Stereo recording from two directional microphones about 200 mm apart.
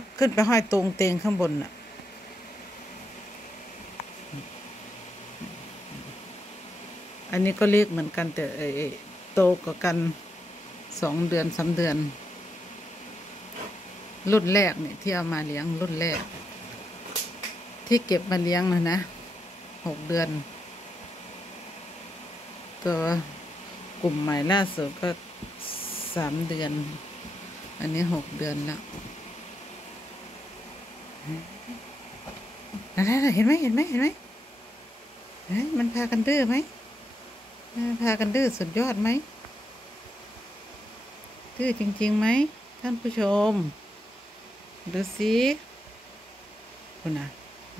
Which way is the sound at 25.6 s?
25° left (ahead or behind).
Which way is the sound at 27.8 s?
15° left (ahead or behind).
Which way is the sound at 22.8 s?
20° left (ahead or behind).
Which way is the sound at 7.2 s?
10° left (ahead or behind).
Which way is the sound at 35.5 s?
10° left (ahead or behind).